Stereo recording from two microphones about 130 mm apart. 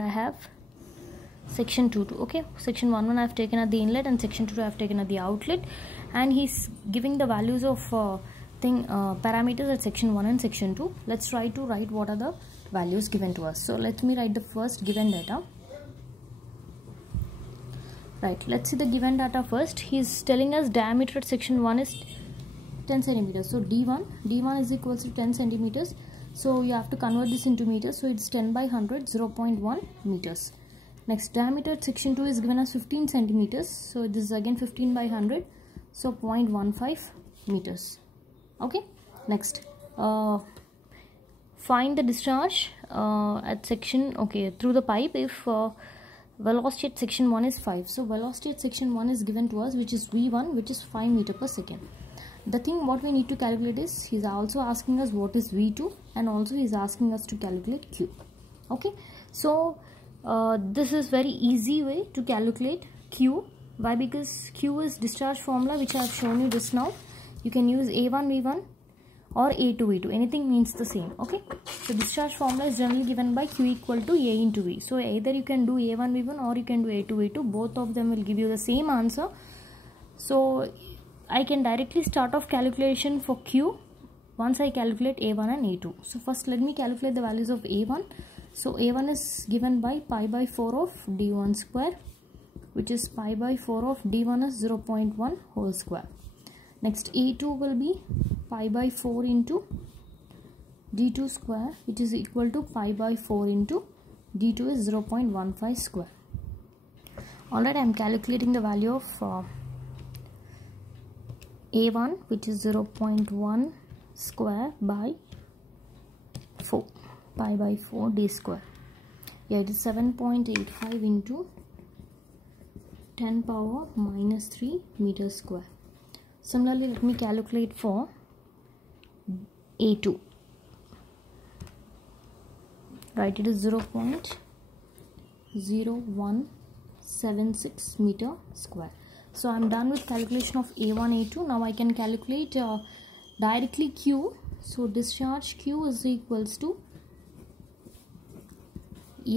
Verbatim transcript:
I have section two two. Okay, section one one I have taken at the inlet and section two two I have taken at the outlet, and he's giving the values of uh, thing uh, parameters at section one and section two. Let's try to write what are the values given to us. So let me write the first given data. Right, let's see the given data first. He's telling us diameter at section one is ten centimeters. So D one, D one is equals to ten centimeters. So you have to convert this into meters. So it's ten by one hundred, zero point one meters. Next, diameter at section two is given as fifteen centimeters. So this is again fifteen by one hundred. So zero point one five meters. Okay. Next, uh, find the discharge uh, at section, okay, through the pipe if uh, velocity at section one is five. So velocity at section one is given to us, which is V one, which is five meter per second. The thing what we need to calculate is, he's also asking us what is V two, and also he's asking us to calculate Q. Okay, so uh, this is very easy way to calculate Q. Why? Because Q is discharge formula, which I have shown you just now. You can use A one V one or A two V two, anything means the same. Okay, so discharge formula is generally given by Q equal to A into V. So either you can do A one V one or you can do A two V two. Both of them will give you the same answer. So I can directly start off calculation for Q once I calculate A one and A two. So first let me calculate the values of A one. So A one is given by pi by four of D one square, which is pi by four of D one is zero point one whole square. Next, A two will be pi by four into D two square, which is equal to pi by four into D two is zero point one five square. Alright, I am calculating the value of uh, A one, which is zero point one square by four, pi by four D square. Yeah, it is seven point eight five into ten power minus three meters square. Similarly, let me calculate for A two. Right, it is zero point zero one seven six meter square. So I am done with calculation of A one, A two. Now I can calculate uh, directly Q. So discharge Q is equals to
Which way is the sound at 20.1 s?
15° left (ahead or behind).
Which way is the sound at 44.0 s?
Centre (ahead or behind).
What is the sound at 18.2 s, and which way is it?
A woman's voice, 25° right (ahead or behind).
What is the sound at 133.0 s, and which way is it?
A woman's voice, 15° right (ahead or behind).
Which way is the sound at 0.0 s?
5° right (ahead or behind).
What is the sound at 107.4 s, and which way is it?
Speech, 25° right (ahead or behind).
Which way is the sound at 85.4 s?
15° right (ahead or behind).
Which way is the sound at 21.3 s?
Centre (ahead or behind).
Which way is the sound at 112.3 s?
25° right (ahead or behind).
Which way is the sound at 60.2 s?
10° right (ahead or behind).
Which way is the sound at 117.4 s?
30° right (ahead or behind).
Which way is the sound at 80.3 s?
20° right (ahead or behind).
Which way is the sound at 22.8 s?
30° right (ahead or behind).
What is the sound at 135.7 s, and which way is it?
A woman's voice, 35° right (ahead or behind).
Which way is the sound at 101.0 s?
20° right (ahead or behind).